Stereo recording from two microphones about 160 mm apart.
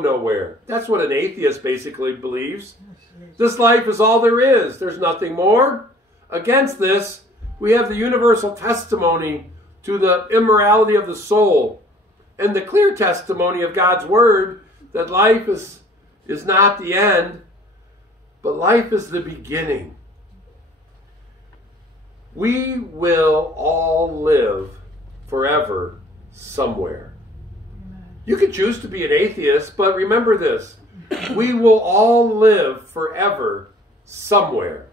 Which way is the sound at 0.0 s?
15° right (ahead or behind).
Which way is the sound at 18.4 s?
15° right (ahead or behind).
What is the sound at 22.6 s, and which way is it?
Speech, 20° right (ahead or behind).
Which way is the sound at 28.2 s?
20° right (ahead or behind).